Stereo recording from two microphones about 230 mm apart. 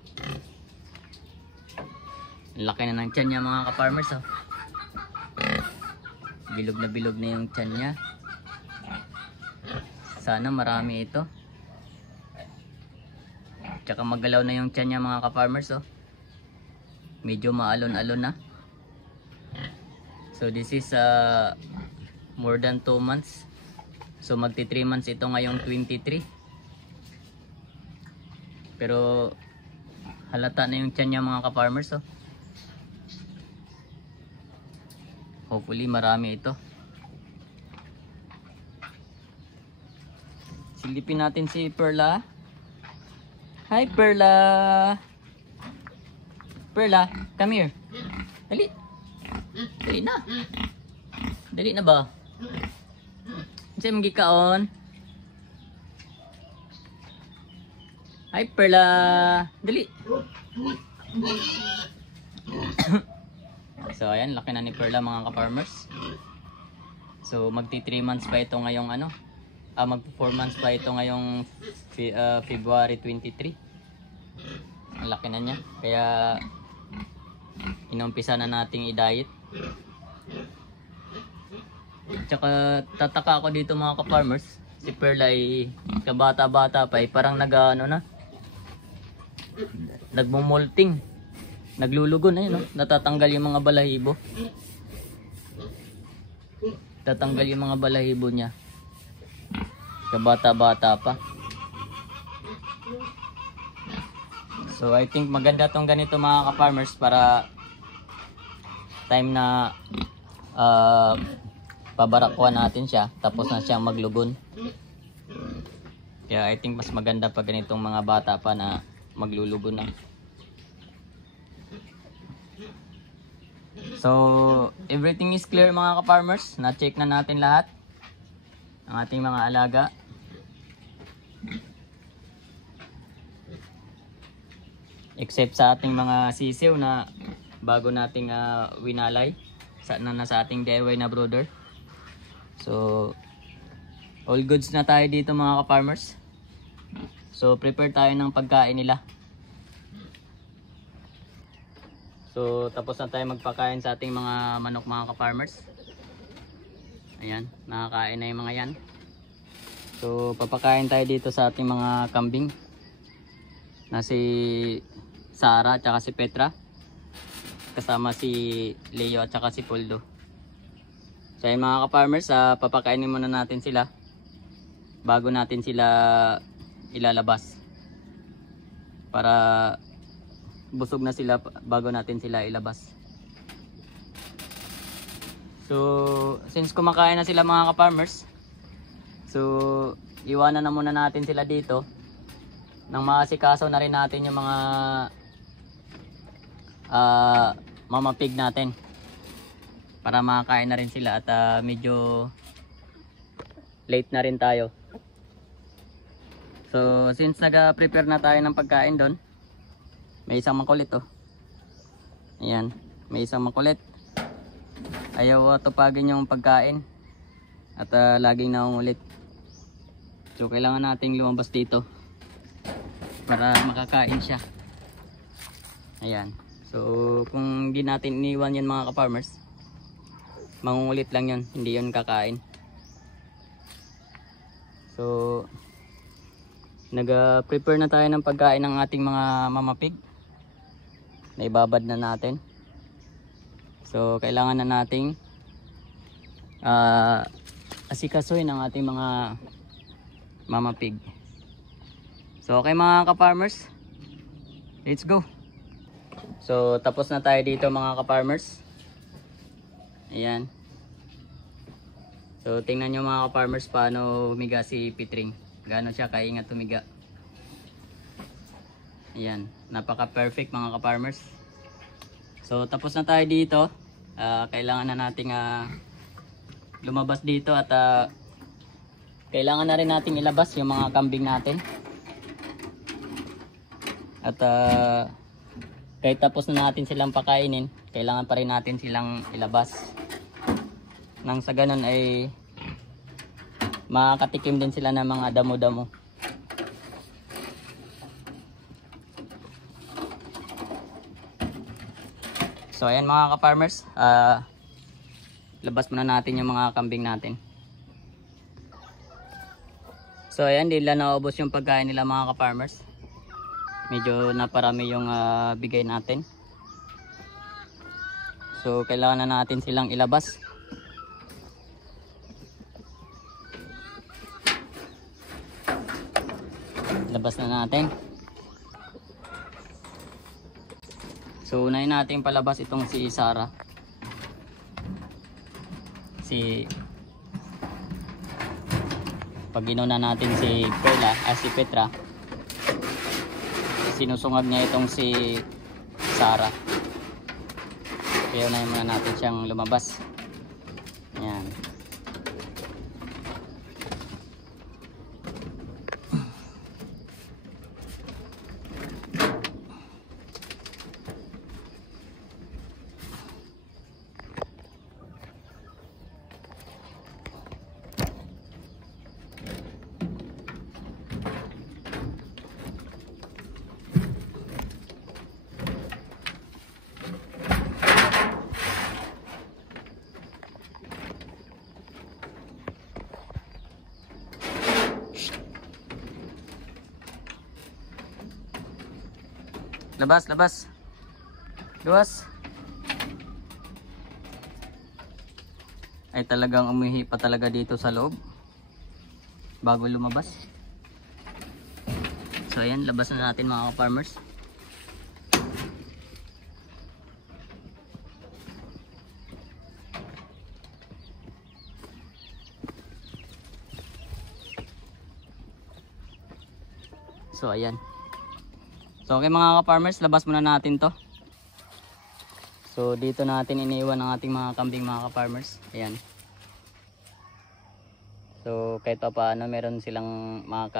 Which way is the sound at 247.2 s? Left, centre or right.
Right.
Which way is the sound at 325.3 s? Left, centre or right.
Right.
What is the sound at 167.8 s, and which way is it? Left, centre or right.
Speech, centre.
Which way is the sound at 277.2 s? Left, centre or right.
Centre.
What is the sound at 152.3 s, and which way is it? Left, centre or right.
Speech, centre.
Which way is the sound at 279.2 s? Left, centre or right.
Right.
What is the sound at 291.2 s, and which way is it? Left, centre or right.
Speech, centre.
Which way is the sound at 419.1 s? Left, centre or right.
Centre.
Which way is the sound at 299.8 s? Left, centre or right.
Right.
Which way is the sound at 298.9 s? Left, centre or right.
Right.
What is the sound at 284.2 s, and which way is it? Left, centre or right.
Speech, centre.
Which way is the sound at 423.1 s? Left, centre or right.
Centre.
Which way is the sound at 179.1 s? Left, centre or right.
Centre.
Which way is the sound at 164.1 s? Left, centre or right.
Centre.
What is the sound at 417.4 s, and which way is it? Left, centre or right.
Speech, centre.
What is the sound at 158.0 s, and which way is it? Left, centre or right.
Speech, centre.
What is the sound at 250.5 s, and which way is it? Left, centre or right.
Speech, centre.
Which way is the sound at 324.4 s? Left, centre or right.
Right.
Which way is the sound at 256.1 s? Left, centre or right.
Centre.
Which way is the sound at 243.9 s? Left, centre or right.
Centre.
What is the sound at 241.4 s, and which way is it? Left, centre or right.
Speech, centre.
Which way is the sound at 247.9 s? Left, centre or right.
Centre.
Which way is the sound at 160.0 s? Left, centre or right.
Centre.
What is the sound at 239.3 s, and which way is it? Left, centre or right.
A man's voice, centre.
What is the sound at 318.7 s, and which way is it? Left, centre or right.
Speech, centre.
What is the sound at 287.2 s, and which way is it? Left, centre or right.
Speech, right.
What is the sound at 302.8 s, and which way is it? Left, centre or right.
Speech, centre.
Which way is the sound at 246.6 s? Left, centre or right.
Centre.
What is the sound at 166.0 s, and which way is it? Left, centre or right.
Speech, centre.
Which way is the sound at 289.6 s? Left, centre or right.
Right.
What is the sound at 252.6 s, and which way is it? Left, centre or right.
Speech, centre.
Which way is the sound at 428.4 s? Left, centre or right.
Centre.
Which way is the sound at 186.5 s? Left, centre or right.
Centre.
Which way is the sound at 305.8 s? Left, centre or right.
Centre.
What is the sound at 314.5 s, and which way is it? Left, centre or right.
Speech, centre.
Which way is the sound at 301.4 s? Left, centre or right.
Right.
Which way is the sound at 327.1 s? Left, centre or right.
Right.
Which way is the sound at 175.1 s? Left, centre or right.
Centre.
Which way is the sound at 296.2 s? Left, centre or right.
Right.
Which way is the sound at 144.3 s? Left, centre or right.
Centre.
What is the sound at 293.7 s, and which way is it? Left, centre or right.
Speech, right.